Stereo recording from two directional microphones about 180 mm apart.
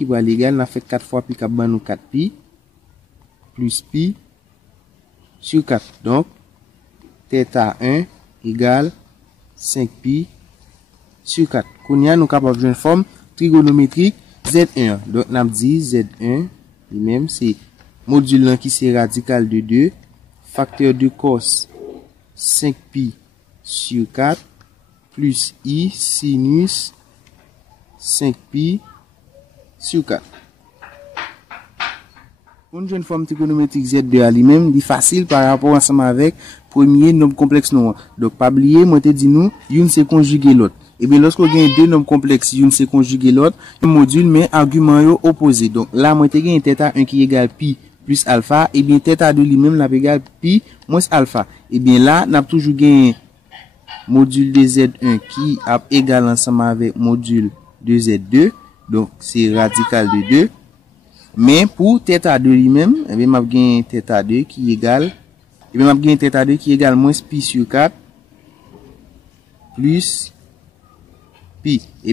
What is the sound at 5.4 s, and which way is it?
Speech, 40° right (ahead or behind).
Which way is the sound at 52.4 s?
45° right (ahead or behind).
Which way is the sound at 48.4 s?
25° right (ahead or behind).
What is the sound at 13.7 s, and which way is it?
Speech, 35° right (ahead or behind).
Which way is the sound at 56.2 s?
25° right (ahead or behind).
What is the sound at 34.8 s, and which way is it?
Speech, 10° right (ahead or behind).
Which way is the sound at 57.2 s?
40° right (ahead or behind).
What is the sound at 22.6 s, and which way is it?
Speech, 40° right (ahead or behind).